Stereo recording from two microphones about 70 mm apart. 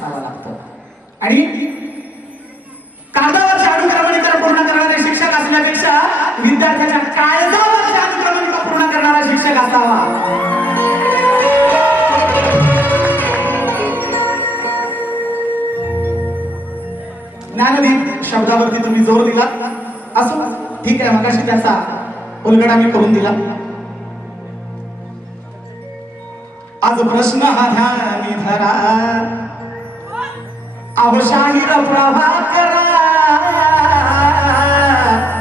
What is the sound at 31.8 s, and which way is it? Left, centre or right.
Speech, right.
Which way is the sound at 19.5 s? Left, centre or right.
Right.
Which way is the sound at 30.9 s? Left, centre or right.
Left.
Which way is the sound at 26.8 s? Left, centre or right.
Centre.